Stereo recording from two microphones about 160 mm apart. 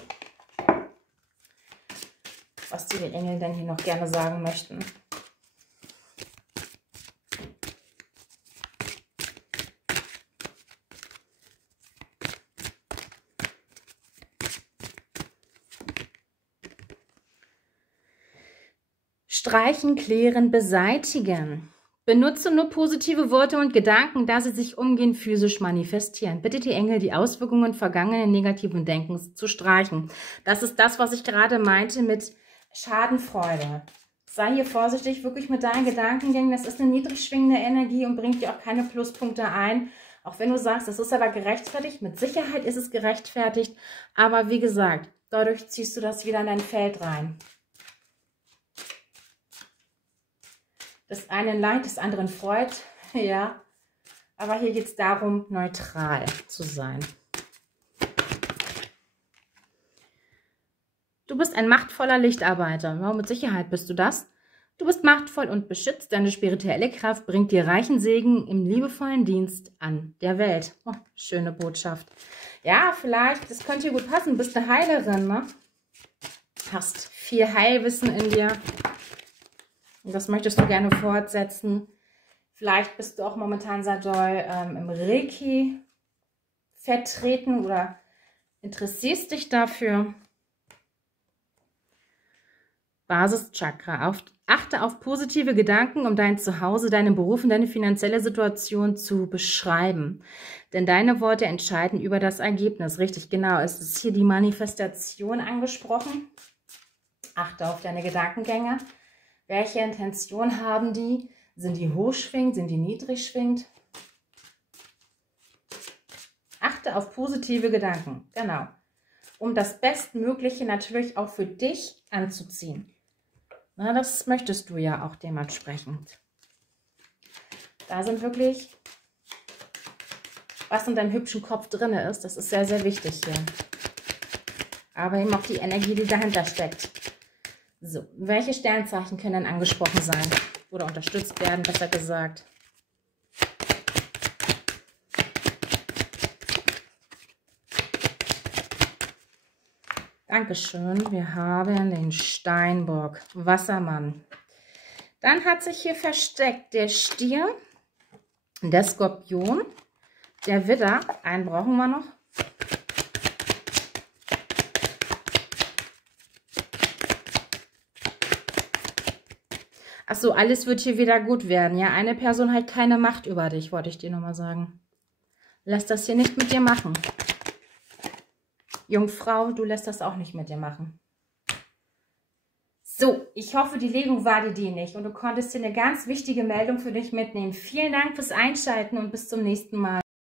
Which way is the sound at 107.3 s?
15° right (ahead or behind).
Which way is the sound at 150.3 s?
30° right (ahead or behind).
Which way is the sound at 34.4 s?
15° right (ahead or behind).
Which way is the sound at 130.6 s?
15° right (ahead or behind).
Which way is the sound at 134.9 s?
15° right (ahead or behind).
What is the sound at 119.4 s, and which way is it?
Speech, 15° right (ahead or behind).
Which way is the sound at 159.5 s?
20° right (ahead or behind).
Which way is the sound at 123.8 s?
25° right (ahead or behind).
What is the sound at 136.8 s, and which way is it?
Shuffling cards, 55° right (ahead or behind).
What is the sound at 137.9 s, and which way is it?
Speech, 25° right (ahead or behind).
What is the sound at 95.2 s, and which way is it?
A woman's voice, 10° right (ahead or behind).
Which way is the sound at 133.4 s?
60° right (ahead or behind).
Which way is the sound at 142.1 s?
25° right (ahead or behind).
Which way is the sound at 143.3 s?
50° right (ahead or behind).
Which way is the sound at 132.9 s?
50° right (ahead or behind).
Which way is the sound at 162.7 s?
40° right (ahead or behind).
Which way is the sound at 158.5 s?
20° right (ahead or behind).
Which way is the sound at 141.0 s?
50° right (ahead or behind).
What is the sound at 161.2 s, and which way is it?
Speech, 10° right (ahead or behind).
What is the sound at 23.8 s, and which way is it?
Speech, 5° right (ahead or behind).